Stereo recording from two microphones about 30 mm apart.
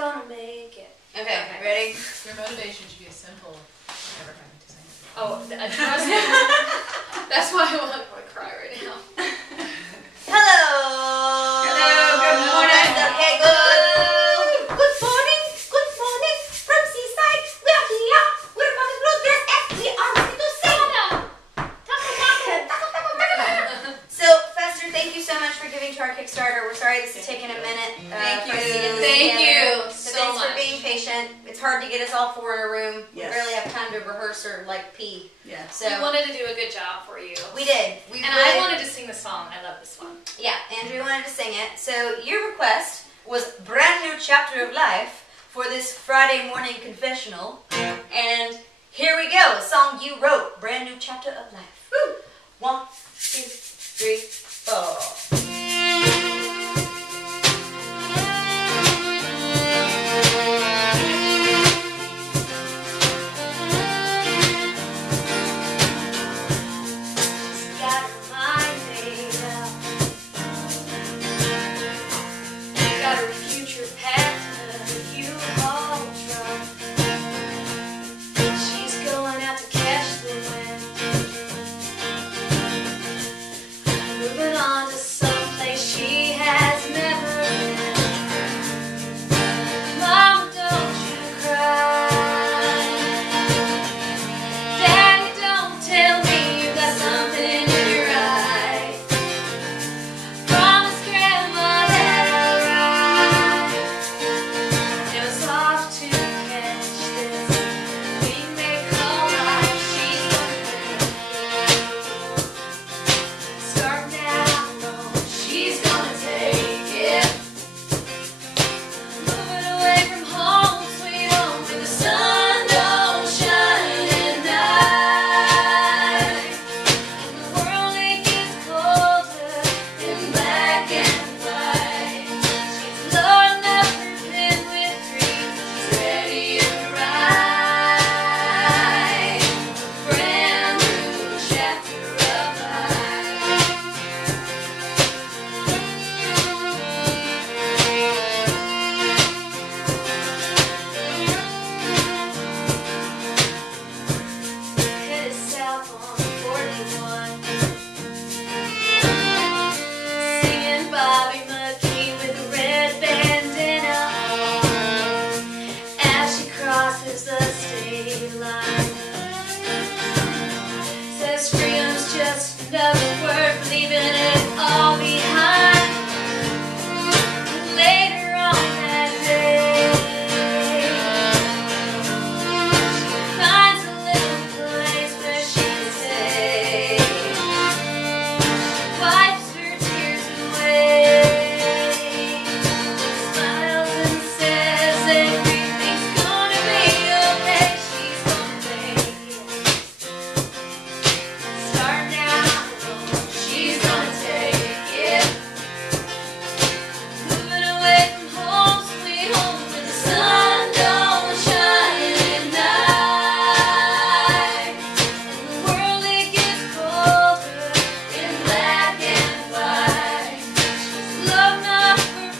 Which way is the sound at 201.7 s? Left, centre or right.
Centre.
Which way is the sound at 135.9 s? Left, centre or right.
Centre.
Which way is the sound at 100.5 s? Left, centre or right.
Centre.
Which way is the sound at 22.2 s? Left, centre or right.
Centre.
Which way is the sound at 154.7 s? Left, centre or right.
Centre.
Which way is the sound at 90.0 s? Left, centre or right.
Centre.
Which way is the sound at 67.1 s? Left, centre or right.
Centre.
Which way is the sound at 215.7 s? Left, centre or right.
Centre.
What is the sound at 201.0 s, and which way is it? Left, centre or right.
Music, centre.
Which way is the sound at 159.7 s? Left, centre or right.
Centre.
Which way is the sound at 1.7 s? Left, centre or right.
Centre.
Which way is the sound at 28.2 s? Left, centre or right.
Centre.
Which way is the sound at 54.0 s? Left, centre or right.
Centre.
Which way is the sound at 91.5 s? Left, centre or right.
Centre.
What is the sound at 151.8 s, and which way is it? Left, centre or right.
Music, centre.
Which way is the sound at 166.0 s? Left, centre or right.
Centre.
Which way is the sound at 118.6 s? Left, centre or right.
Centre.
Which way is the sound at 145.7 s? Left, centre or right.
Centre.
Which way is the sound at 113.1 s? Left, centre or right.
Centre.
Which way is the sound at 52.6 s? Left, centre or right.
Centre.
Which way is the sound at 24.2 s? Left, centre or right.
Centre.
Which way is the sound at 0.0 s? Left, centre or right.
Centre.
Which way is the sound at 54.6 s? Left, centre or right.
Centre.